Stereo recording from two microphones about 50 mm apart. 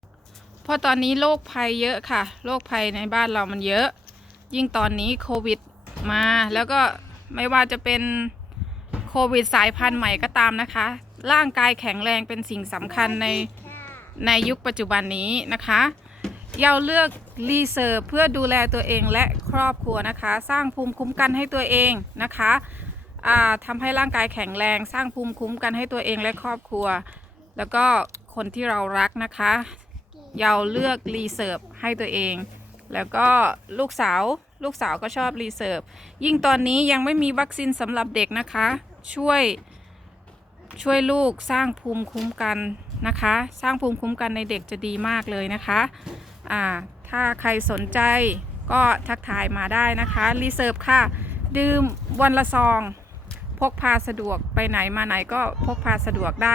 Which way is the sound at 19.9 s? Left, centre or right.
Right.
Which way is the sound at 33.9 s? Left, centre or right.
Centre.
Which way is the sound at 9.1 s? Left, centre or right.
Centre.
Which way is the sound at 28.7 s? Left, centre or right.
Centre.